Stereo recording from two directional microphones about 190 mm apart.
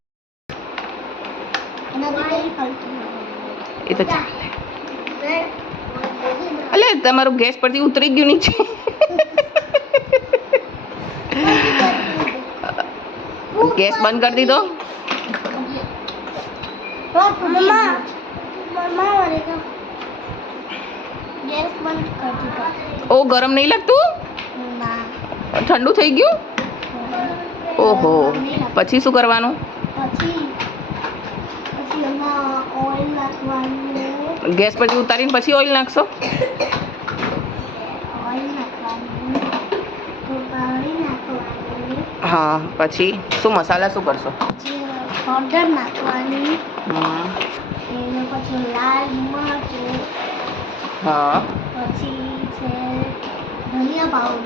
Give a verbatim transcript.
એ તો ચાલે. અલે તમારું ગેસ પરથી ઉતરી ગયું નીચે. ગેસ બંધ કરી દીધો. ઓ ગરમ નહીં લાગતું? ઠંડુ થઈ ગયું? ઓહો, પછી શું કરવાનું? ગેસ પરથી ઉતારીને પછી ઓઇલ નાખશો? હા, પછી શું મસાલા શું કરશો? પાવડર નાખવાની. હા, એનો પછી લાલ મરચું. હા, પછી છે ધનિયા પાવડર.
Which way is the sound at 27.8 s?
20° left (ahead or behind).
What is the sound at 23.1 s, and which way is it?
Speech, 15° left (ahead or behind).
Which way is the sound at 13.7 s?
15° left (ahead or behind).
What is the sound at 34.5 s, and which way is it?
Speech, 15° left (ahead or behind).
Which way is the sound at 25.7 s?
15° left (ahead or behind).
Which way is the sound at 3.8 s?
15° left (ahead or behind).